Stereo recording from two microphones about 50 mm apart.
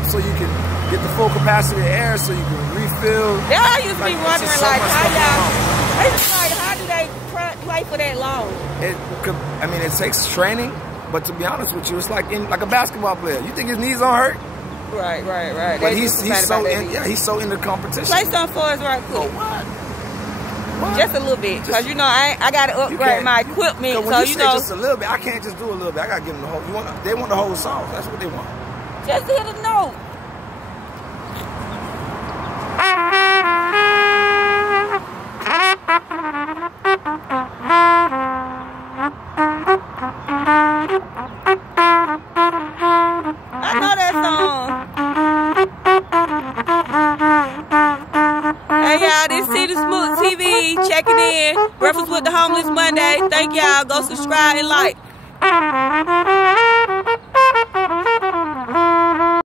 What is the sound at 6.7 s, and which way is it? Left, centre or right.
Vehicle, left.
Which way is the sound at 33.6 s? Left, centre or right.
Right.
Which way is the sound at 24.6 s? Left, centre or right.
Right.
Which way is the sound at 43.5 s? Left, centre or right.
Left.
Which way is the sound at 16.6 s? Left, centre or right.
Right.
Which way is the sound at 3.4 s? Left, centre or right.
Centre.